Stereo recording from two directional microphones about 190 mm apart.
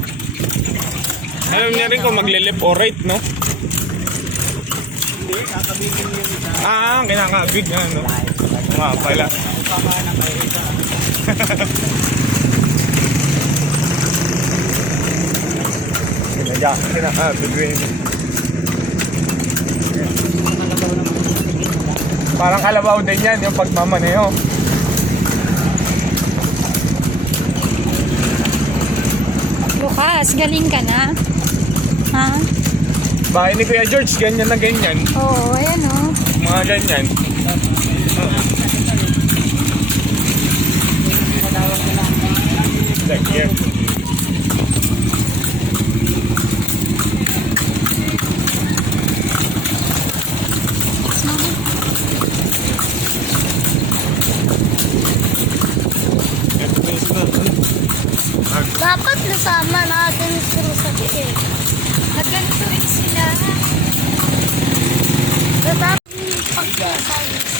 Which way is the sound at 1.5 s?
65° right (ahead or behind).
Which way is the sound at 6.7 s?
65° right (ahead or behind).